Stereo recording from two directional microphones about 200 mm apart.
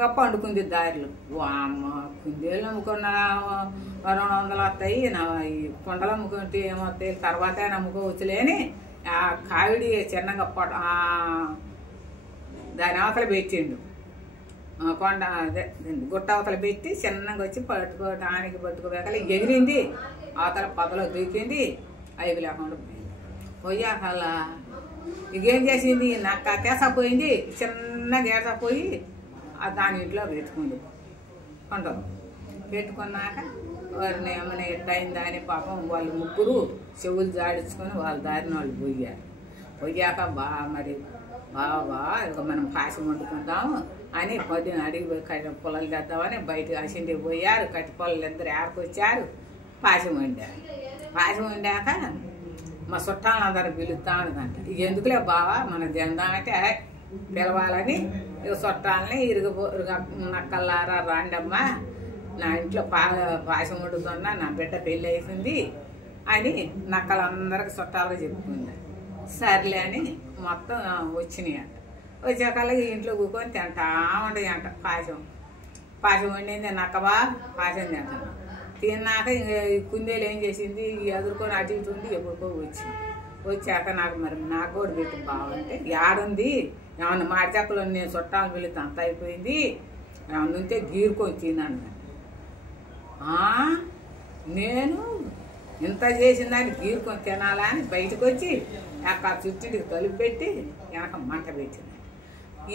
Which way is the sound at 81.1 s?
15° right (ahead or behind).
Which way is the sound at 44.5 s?
15° right (ahead or behind).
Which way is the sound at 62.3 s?
15° right (ahead or behind).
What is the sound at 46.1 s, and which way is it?
Speech, 15° right (ahead or behind).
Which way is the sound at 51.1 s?
15° right (ahead or behind).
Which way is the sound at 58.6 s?
15° right (ahead or behind).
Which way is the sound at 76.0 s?
10° right (ahead or behind).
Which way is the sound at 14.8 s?
10° right (ahead or behind).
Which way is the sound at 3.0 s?
15° right (ahead or behind).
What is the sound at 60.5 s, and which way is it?
Speech, 15° right (ahead or behind).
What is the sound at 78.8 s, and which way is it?
A woman's voice, 15° right (ahead or behind).